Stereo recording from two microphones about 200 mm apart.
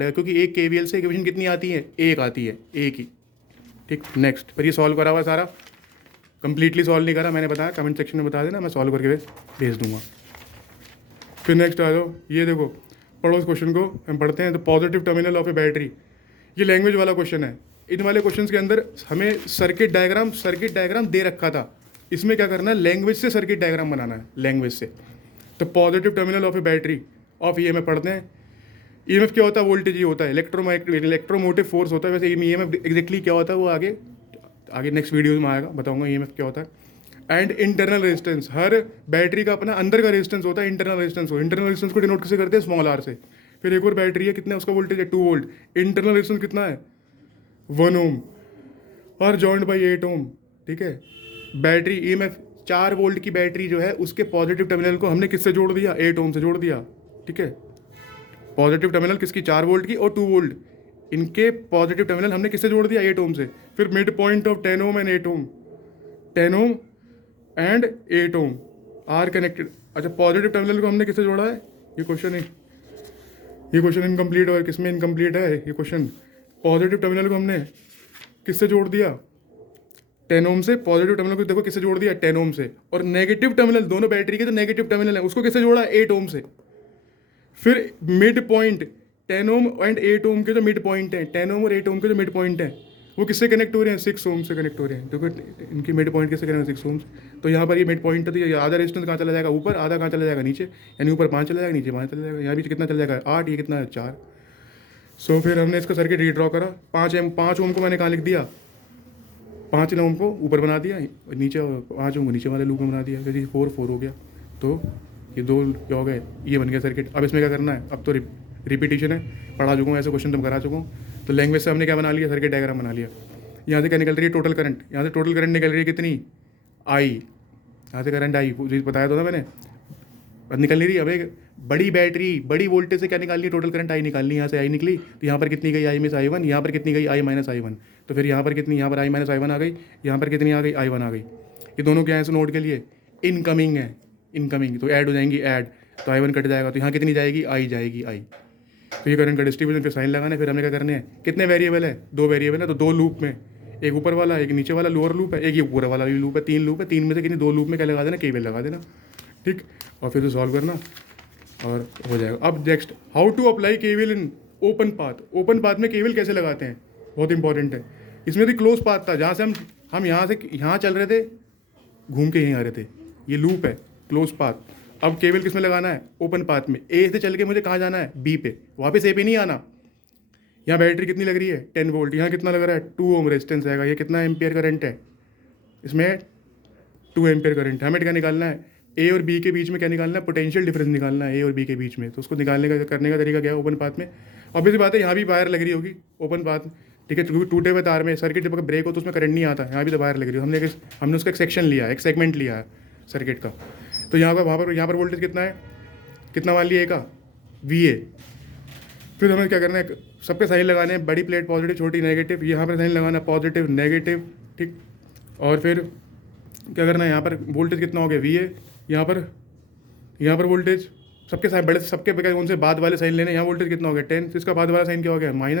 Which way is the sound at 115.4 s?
50° left (ahead or behind).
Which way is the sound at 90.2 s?
55° left (ahead or behind).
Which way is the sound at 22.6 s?
55° left (ahead or behind).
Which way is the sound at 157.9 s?
50° left (ahead or behind).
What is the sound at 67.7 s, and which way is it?
Speech, 55° left (ahead or behind).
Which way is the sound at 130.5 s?
50° left (ahead or behind).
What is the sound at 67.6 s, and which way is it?
Quack, 55° left (ahead or behind).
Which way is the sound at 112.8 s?
50° left (ahead or behind).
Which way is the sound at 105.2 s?
55° left (ahead or behind).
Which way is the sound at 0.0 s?
50° left (ahead or behind).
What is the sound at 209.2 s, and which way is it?
A man's voice, 55° left (ahead or behind).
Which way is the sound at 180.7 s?
55° left (ahead or behind).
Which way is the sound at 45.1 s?
50° left (ahead or behind).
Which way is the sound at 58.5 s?
55° left (ahead or behind).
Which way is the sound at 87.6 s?
55° left (ahead or behind).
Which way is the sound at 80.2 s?
55° left (ahead or behind).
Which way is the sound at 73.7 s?
50° left (ahead or behind).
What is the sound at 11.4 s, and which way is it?
A man's voice, 55° left (ahead or behind).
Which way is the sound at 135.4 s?
50° left (ahead or behind).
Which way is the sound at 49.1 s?
55° left (ahead or behind).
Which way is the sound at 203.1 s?
50° left (ahead or behind).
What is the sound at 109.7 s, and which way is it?
A man's voice, 50° left (ahead or behind).